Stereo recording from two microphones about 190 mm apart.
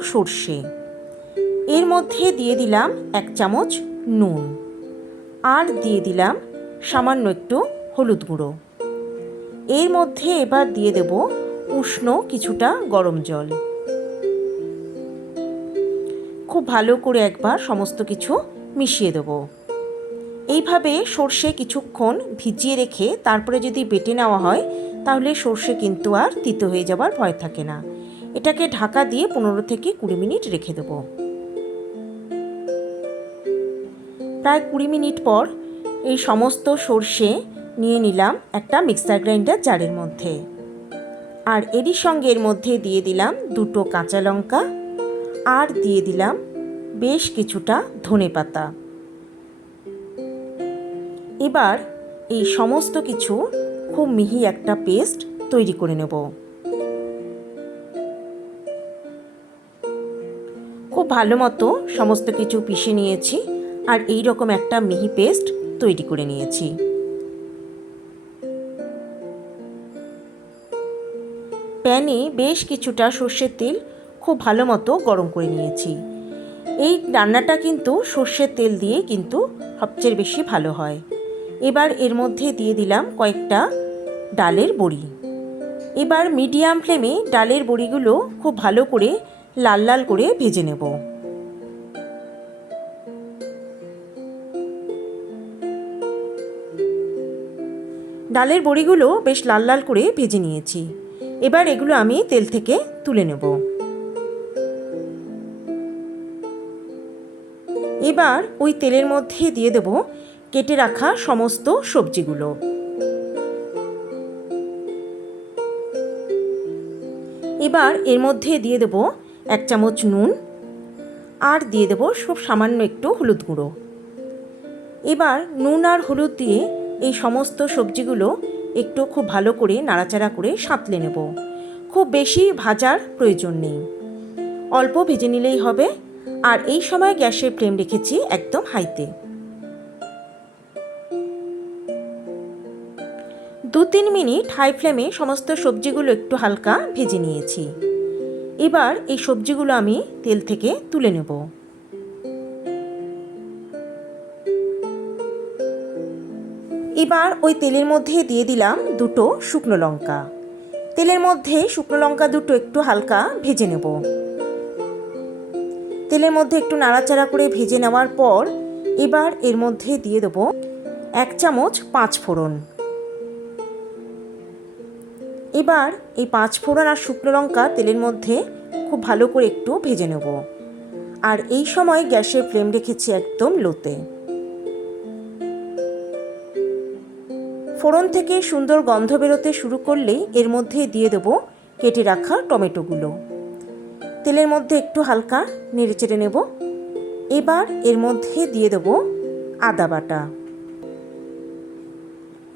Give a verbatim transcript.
সর্ষে, এর মধ্যে দিয়ে দিলাম এক চামচ নুন আর দিয়ে দিলাম সামান্য একটু হলুদ গুঁড়ো। এর মধ্যে এবার দিয়ে দেব উষ্ণ কিছুটা গরম জল। খুব ভালো করে একবার সমস্ত কিছু মিশিয়ে দেব। এইভাবে সর্ষে কিছুক্ষণ ভিজিয়ে রেখে তারপরে যদি বেটে নেওয়া হয় তাহলে সর্ষে কিন্তু আর তিতো হয়ে যাবার ভয় থাকে না। এটাকে ঢাকা দিয়ে পনেরো থেকে কুড়ি মিনিট রেখে দেব। প্রায় কুড়ি মিনিট পর এই সমস্ত সর্ষে নিয়ে নিলাম একটা মিক্সার গ্রাইন্ডার জারের মধ্যে, আর এরই সঙ্গে এর মধ্যে দিয়ে দিলাম দুটো কাঁচা লঙ্কা আর দিয়ে দিলাম বেশ কিছুটা ধনেপাতা। এবার এই সমস্ত কিছু খুব মিহি একটা পেস্ট তৈরি করে নেব। খুব ভালো মতো সমস্ত কিছু পিষে নিয়েছি আর এই রকম একটা মিহি পেস্ট তৈরি করে নিয়েছি। প্যানে বেশ কিছুটা সর্ষের তেল খুব ভালো মতো গরম করে নিয়েছি। এই রান্নাটা কিন্তু সর্ষের তেল দিয়ে কিন্তু সবচেয়ে বেশি ভালো হয়। এবার এর মধ্যে দিয়ে দিলাম কয়েকটা ডালের বড়ি। এবার মিডিয়াম ফ্লেমে ডালের বড়িগুলো খুব ভালো করে লাল লাল করে ভেজে নেব। ডালের বড়িগুলো বেশ লাল লাল করে ভেজে নিয়েছি। এবার এগুলো আমি তেল থেকে তুলে নেব। এবার ওই তেলের মধ্যে দিয়ে দেব কেটে রাখা সমস্ত সবজিগুলো। এবার এর মধ্যে দিয়ে দেব এক চামচ নুন আর দিয়ে দেব খুব সামান্য একটু হলুদ গুঁড়ো। এবার নুন আর হলুদ দিয়ে এই সমস্ত সবজিগুলো একটু খুব ভালো করে নাড়াচাড়া করে সাঁতলে নেব। খুব বেশি ভাজার প্রয়োজন নেই, অল্প ভেজে নিলেই হবে। আর এই সময় গ্যাসের ফ্লেম রেখেছি একদম হাইতে। দু তিন মিনিট হাই ফ্লেমে সমস্ত সবজিগুলো একটু হালকা ভেজে নিয়েছি। এবার এই সবজিগুলো আমি তেল থেকে তুলে নেব। এবার ওই তেলের মধ্যে দিয়ে দিলাম দুটো শুকনো লঙ্কা। তেলের মধ্যে শুকনো লঙ্কা দুটো একটু হালকা ভেজে নেব। তেলের মধ্যে একটু নাড়াচাড়া করে ভেজে নেওয়ার পর এবার এর মধ্যে দিয়ে দেব এক চামচ পাঁচ ফোড়ন। এবার এই পাঁচ ফোড়ন আর শুকনো লঙ্কা তেলের মধ্যে খুব ভালো করে একটু ভেজে নেব। আর এই সময় গ্যাসের ফ্লেম রেখেছি একদম লোতে। ফোড়ন থেকে সুন্দর গন্ধ বেরোতে শুরু করলেই এর মধ্যে দিয়ে দেব কেটে রাখা টমেটোগুলো। তেলের মধ্যে একটু হালকা নেড়ে চেড়ে নেব। এবার এর মধ্যে দিয়ে দেব আদা বাটা।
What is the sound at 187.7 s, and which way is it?
Speech, 10° right (ahead or behind).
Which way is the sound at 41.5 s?
10° right (ahead or behind).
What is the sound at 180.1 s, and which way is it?
Speech, 10° right (ahead or behind).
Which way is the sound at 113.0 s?
25° right (ahead or behind).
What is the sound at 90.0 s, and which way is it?
Speech, 10° right (ahead or behind).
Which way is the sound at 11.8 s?
10° right (ahead or behind).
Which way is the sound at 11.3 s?
25° right (ahead or behind).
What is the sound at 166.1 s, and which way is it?
A woman's voice, 15° right (ahead or behind).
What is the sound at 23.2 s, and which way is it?
A woman's voice, 10° right (ahead or behind).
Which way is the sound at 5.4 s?
15° right (ahead or behind).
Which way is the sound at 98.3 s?
15° right (ahead or behind).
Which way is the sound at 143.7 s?
5° right (ahead or behind).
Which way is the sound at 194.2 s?
15° right (ahead or behind).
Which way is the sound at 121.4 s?
10° right (ahead or behind).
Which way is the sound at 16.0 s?
10° right (ahead or behind).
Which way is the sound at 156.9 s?
15° right (ahead or behind).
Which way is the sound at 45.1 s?
15° right (ahead or behind).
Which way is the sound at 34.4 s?
10° right (ahead or behind).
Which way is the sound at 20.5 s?
10° right (ahead or behind).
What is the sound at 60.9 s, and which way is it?
Speech, 10° right (ahead or behind).